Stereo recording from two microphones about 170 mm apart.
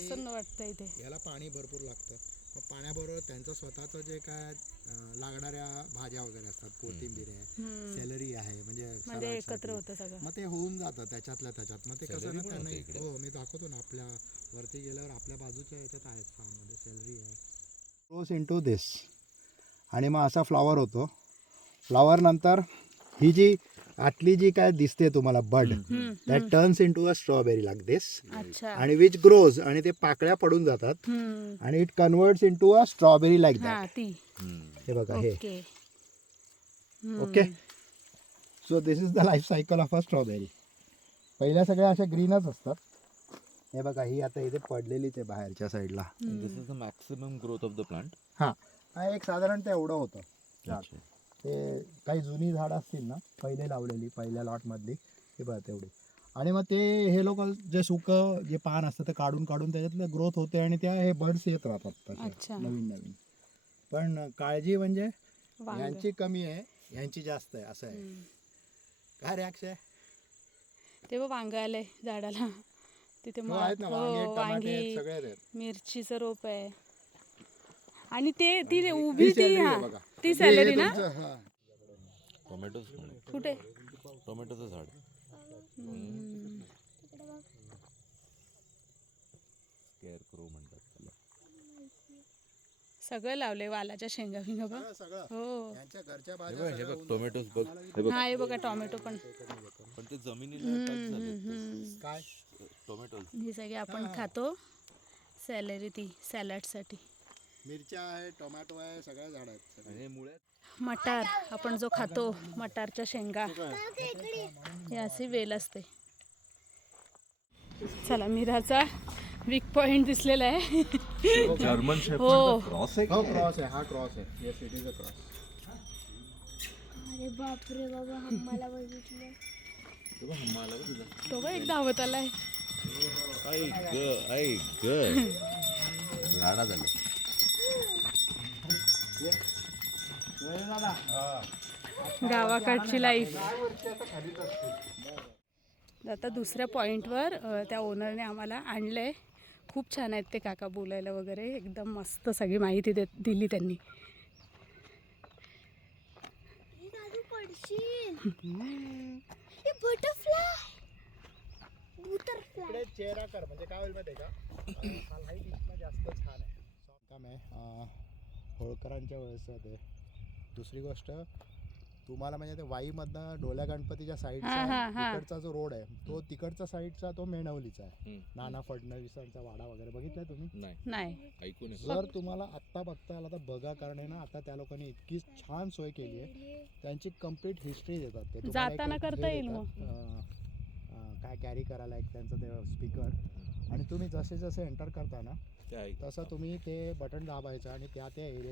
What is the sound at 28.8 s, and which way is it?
Speech, 55° right (ahead or behind).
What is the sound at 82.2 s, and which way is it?
Cricket, 35° right (ahead or behind).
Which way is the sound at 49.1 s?
5° right (ahead or behind).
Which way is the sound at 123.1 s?
25° right (ahead or behind).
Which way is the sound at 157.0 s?
70° left (ahead or behind).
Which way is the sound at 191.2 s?
20° left (ahead or behind).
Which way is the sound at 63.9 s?
75° right (ahead or behind).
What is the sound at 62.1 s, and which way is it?
Speech, 15° left (ahead or behind).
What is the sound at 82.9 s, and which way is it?
Speech, 45° right (ahead or behind).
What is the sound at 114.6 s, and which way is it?
Cricket, 5° left (ahead or behind).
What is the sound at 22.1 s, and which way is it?
Speech, 45° right (ahead or behind).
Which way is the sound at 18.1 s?
45° right (ahead or behind).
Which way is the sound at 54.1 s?
5° right (ahead or behind).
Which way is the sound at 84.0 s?
40° right (ahead or behind).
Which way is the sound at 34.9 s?
45° right (ahead or behind).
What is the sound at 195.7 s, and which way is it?
Speech, 40° left (ahead or behind).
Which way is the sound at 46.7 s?
35° right (ahead or behind).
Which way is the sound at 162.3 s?
50° right (ahead or behind).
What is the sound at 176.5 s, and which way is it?
Speech, 25° left (ahead or behind).